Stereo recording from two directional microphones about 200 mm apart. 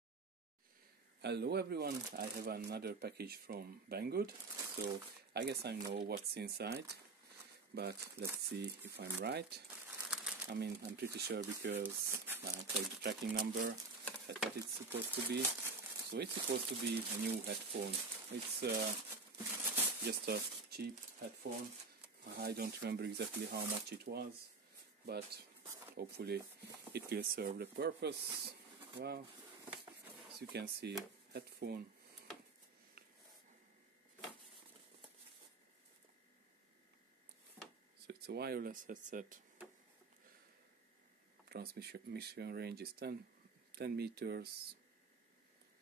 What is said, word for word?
Hello everyone, I have another package from Banggood, so I guess I know what's inside, but let's see if I'm right. I mean, I'm pretty sure because I checked the tracking number, that's what it's supposed to be. So it's supposed to be a new headphone. It's uh, just a cheap headphone. I don't remember exactly how much it was, but hopefully it will serve the purpose. Well, as you can see, headphone. So it's a wireless headset. Transmission range is ten meters.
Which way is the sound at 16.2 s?
55° right (ahead or behind).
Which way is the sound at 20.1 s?
50° right (ahead or behind).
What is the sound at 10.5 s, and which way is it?
Speech, 55° right (ahead or behind).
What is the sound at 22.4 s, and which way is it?
Speech, 50° right (ahead or behind).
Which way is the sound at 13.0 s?
50° right (ahead or behind).